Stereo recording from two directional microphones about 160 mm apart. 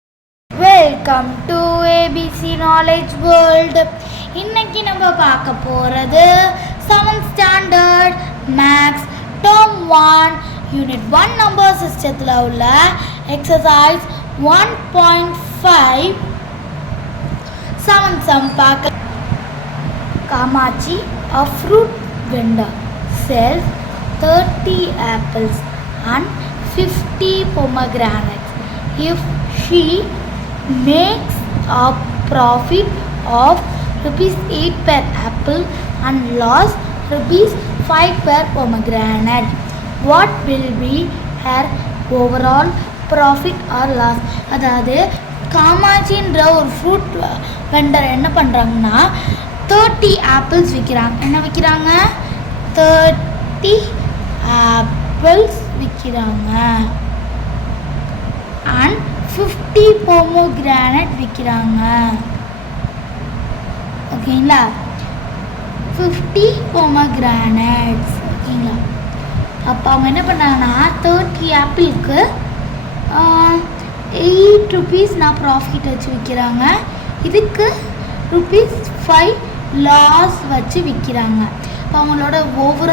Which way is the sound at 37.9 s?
20° left (ahead or behind).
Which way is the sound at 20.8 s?
10° left (ahead or behind).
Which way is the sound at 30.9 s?
10° left (ahead or behind).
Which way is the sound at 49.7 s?
60° left (ahead or behind).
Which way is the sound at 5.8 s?
50° left (ahead or behind).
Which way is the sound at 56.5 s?
45° left (ahead or behind).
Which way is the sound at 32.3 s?
5° left (ahead or behind).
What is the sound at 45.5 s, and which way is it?
A woman's voice, 55° left (ahead or behind).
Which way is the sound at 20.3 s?
15° left (ahead or behind).